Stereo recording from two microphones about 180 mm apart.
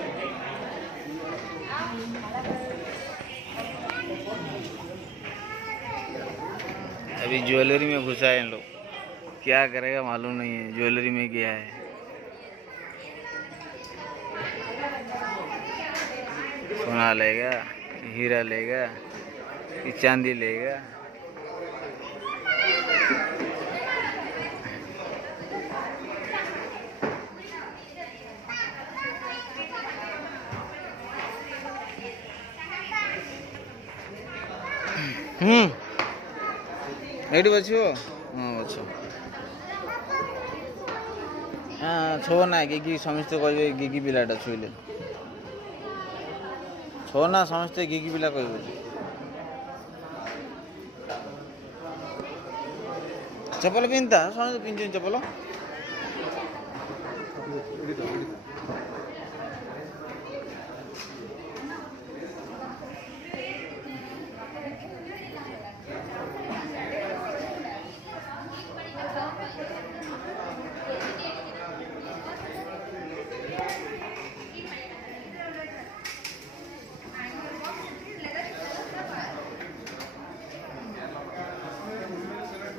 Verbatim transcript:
अभी ज्वेलरी में घुसा है इन लोग, क्या करेगा मालूम नहीं है, ज्वेलरी में गया है। सोना लेगा, हीरा लेगा कि चांदी लेगा। हम्म एटी बचो हाँ बचो हाँ छो ना गिगी समस्ते कह गिगी पिलाटा छुईले छो ना समस्ते गिगी पिला कह चप्पल पिंधा समझ पिंधु चप्पल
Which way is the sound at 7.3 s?
5° right (ahead or behind).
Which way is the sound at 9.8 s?
Centre (ahead or behind).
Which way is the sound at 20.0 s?
10° right (ahead or behind).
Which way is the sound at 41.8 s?
40° left (ahead or behind).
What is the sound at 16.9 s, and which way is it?
Speech, centre (ahead or behind).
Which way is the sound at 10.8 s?
15° right (ahead or behind).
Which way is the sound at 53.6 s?
55° left (ahead or behind).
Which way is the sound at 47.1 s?
30° left (ahead or behind).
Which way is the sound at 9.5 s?
10° left (ahead or behind).